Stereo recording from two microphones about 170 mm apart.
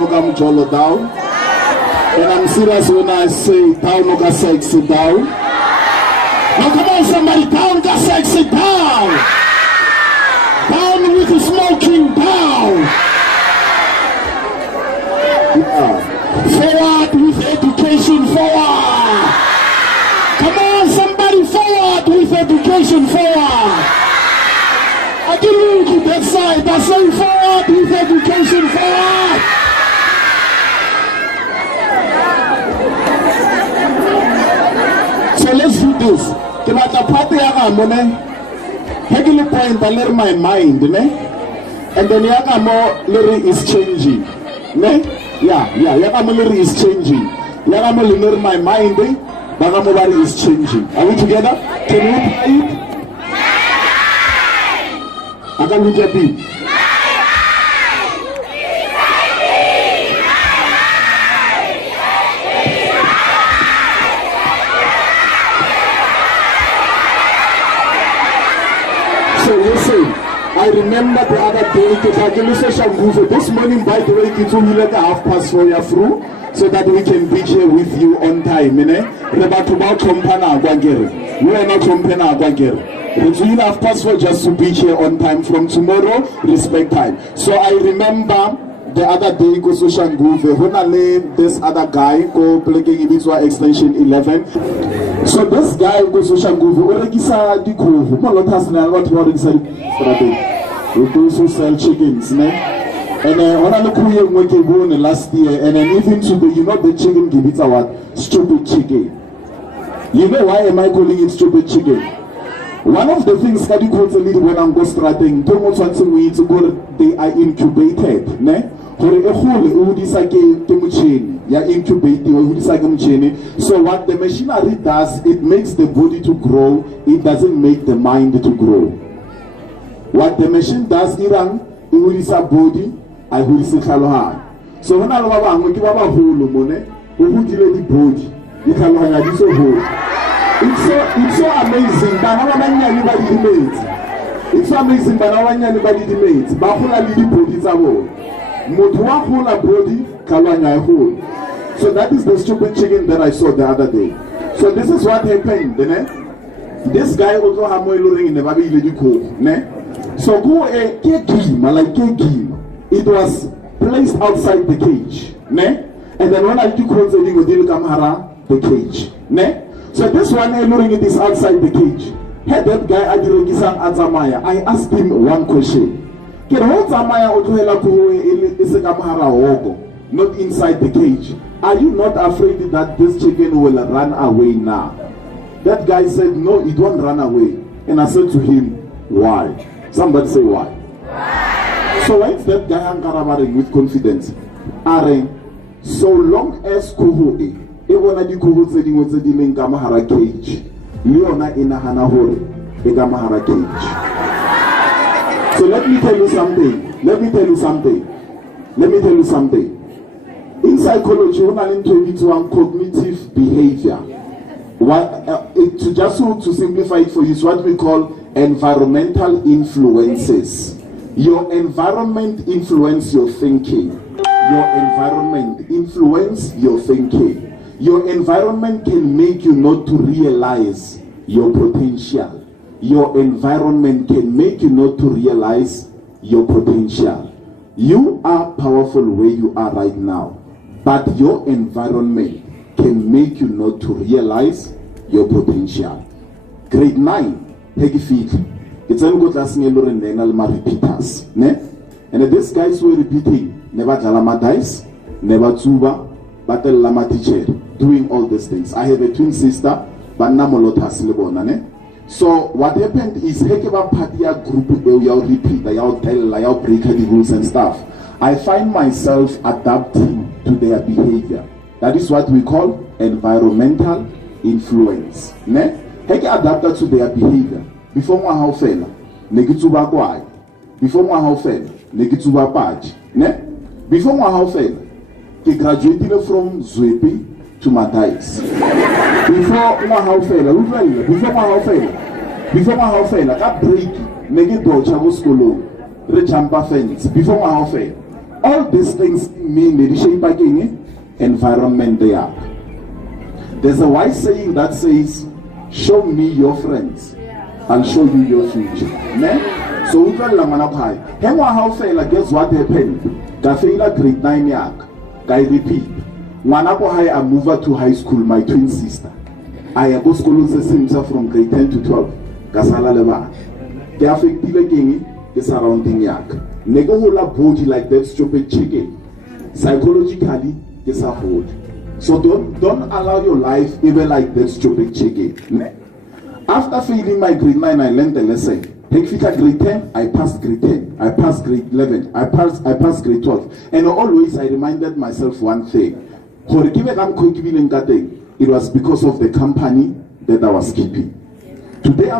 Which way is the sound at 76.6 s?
55° left (ahead or behind).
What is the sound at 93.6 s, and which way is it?
Speech, 35° left (ahead or behind).